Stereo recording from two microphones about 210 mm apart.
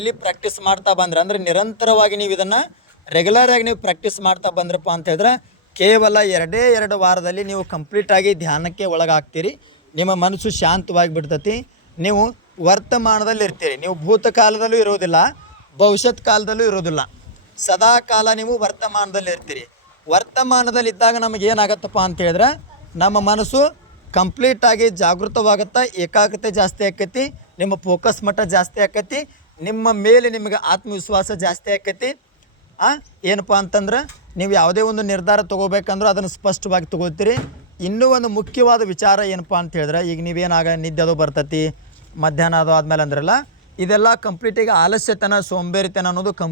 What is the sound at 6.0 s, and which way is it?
Speech, 55° left (ahead or behind).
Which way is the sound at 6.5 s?
35° left (ahead or behind).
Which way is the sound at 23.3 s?
30° left (ahead or behind).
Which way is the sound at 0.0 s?
25° left (ahead or behind).